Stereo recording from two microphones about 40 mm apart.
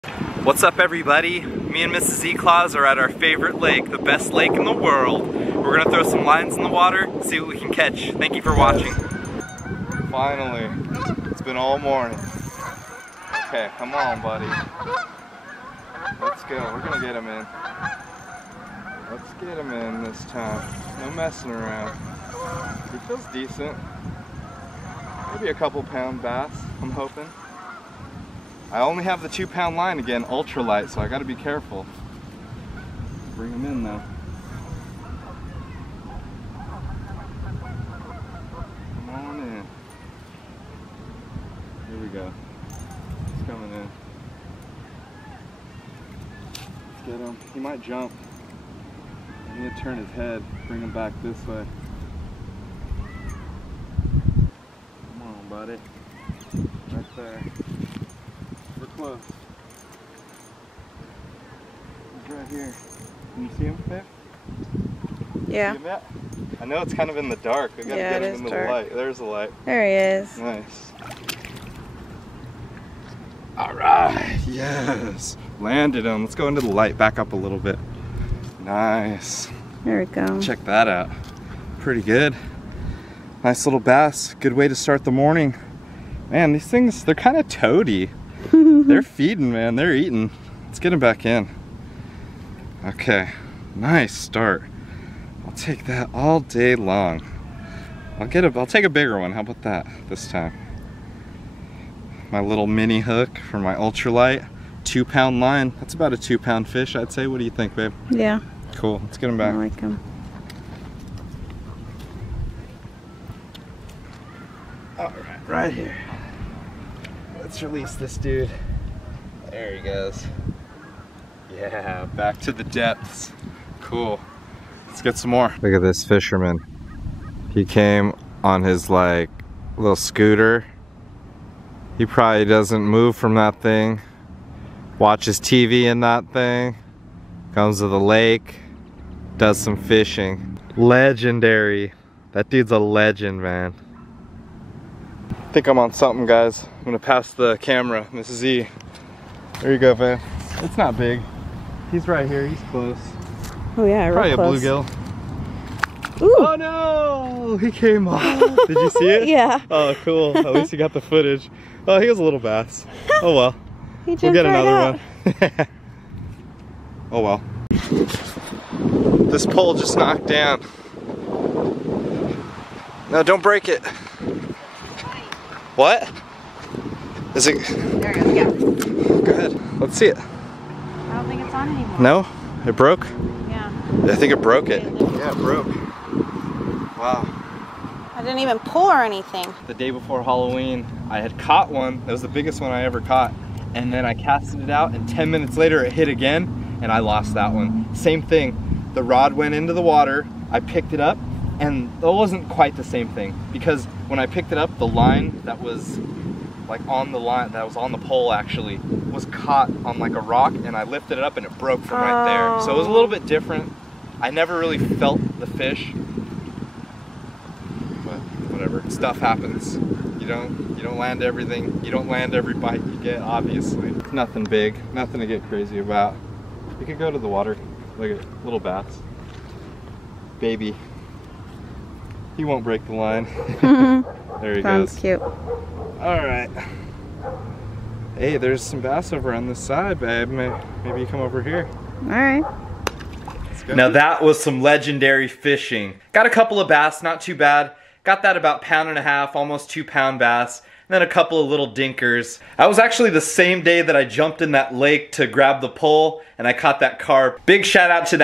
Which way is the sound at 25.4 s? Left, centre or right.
Left.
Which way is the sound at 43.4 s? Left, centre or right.
Centre.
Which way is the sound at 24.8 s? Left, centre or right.
Centre.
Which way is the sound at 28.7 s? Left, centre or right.
Centre.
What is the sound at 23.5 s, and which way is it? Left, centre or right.
Speech, left.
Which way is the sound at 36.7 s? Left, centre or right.
Centre.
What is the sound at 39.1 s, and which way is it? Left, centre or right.
Wild animals, centre.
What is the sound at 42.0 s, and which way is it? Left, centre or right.
Vehicle, centre.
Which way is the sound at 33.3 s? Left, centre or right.
Centre.